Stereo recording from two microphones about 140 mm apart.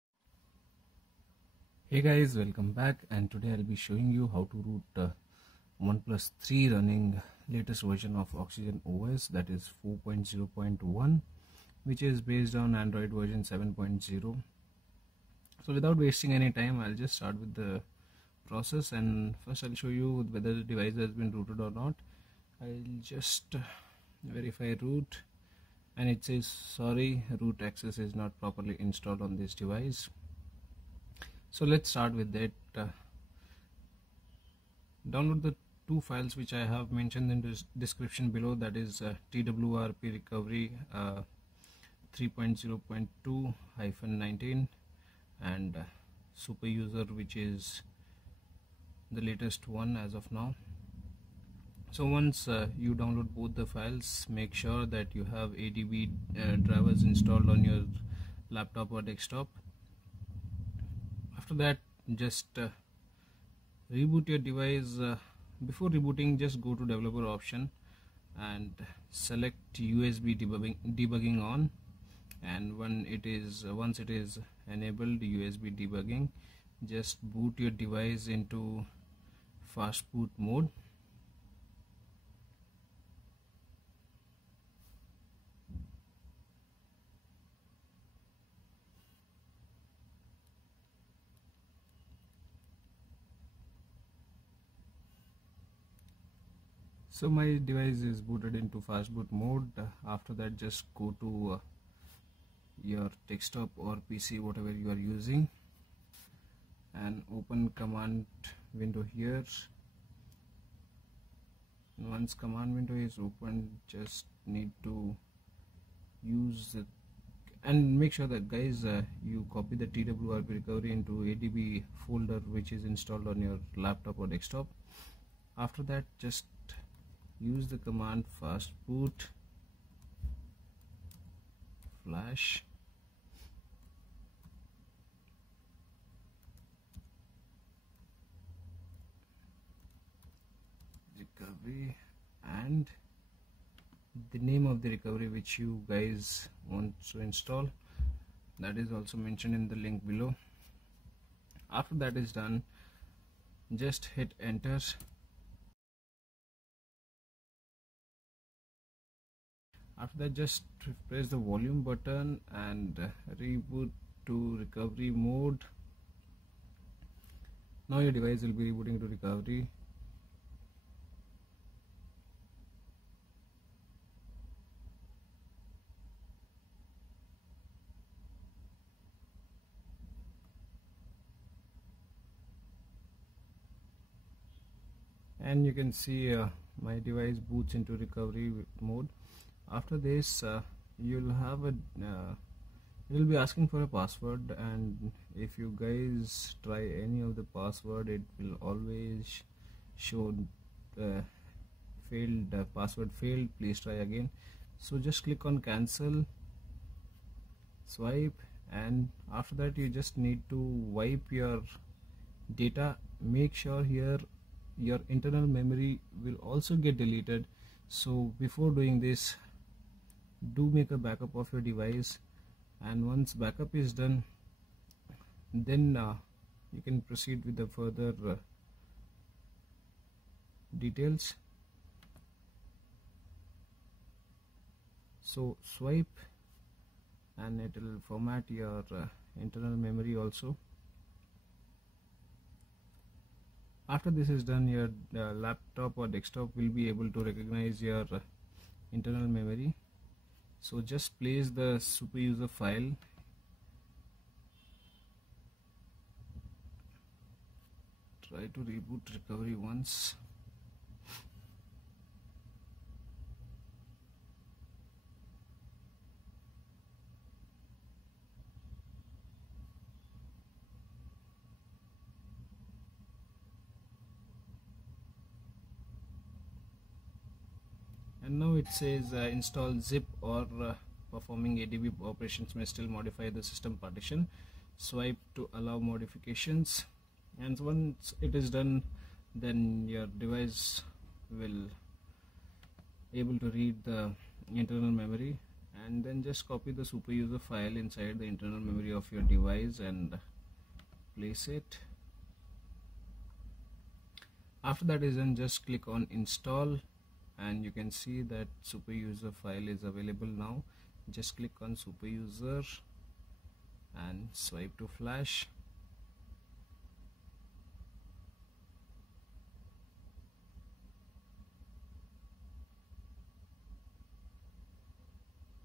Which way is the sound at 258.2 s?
5° right (ahead or behind).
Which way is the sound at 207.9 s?
20° right (ahead or behind).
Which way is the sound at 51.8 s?
Centre (ahead or behind).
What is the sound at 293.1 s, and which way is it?
A man's voice, 10° left (ahead or behind).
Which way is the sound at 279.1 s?
Centre (ahead or behind).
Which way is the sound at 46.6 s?
5° right (ahead or behind).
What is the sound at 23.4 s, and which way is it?
Speech, 5° right (ahead or behind).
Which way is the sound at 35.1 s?
5° right (ahead or behind).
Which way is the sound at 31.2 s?
10° right (ahead or behind).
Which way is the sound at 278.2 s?
Centre (ahead or behind).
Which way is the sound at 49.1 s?
Centre (ahead or behind).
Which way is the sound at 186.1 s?
15° right (ahead or behind).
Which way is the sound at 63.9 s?
Centre (ahead or behind).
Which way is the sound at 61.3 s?
Centre (ahead or behind).